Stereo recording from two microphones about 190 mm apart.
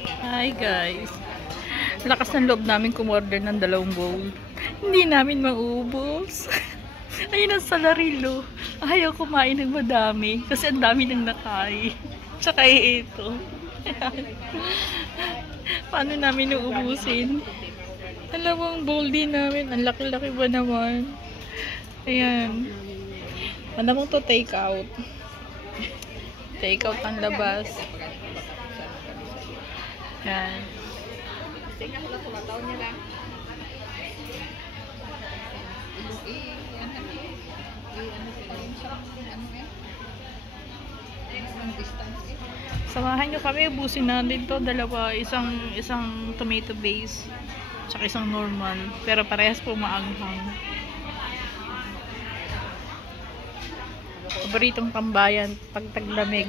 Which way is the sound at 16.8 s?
30° right (ahead or behind).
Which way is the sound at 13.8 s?
15° right (ahead or behind).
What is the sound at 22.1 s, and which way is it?
Speech, 15° right (ahead or behind).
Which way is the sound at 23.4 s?
40° right (ahead or behind).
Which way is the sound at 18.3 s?
20° right (ahead or behind).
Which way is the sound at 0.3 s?
5° right (ahead or behind).